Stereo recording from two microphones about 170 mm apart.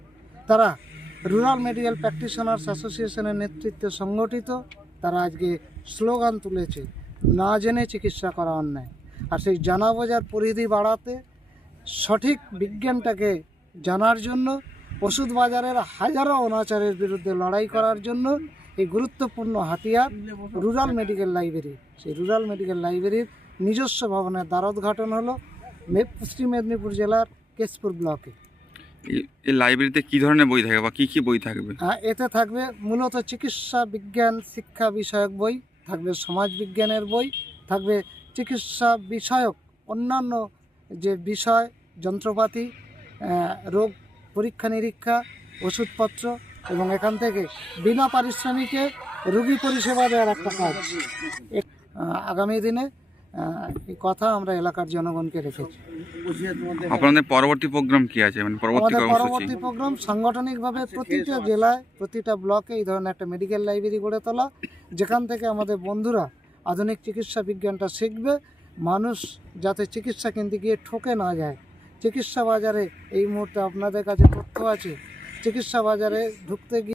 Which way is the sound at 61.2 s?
30° right (ahead or behind).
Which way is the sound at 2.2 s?
30° right (ahead or behind).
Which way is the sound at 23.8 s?
10° right (ahead or behind).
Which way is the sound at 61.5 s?
5° right (ahead or behind).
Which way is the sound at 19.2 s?
10° right (ahead or behind).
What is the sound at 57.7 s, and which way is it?
Speech, 5° right (ahead or behind).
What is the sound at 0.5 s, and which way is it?
Speech, 10° right (ahead or behind).